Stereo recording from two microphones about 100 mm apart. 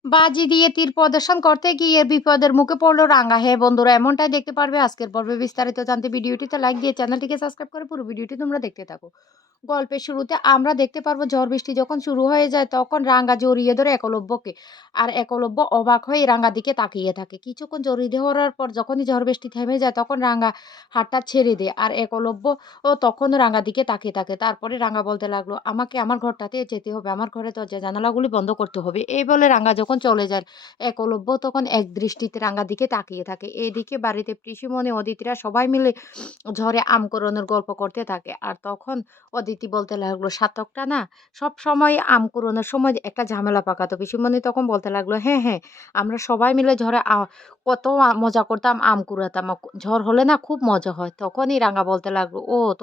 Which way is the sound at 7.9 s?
30° left (ahead or behind).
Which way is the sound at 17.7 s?
40° left (ahead or behind).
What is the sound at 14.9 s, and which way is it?
Speech, 45° left (ahead or behind).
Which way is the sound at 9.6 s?
40° left (ahead or behind).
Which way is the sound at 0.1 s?
55° left (ahead or behind).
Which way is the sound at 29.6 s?
65° left (ahead or behind).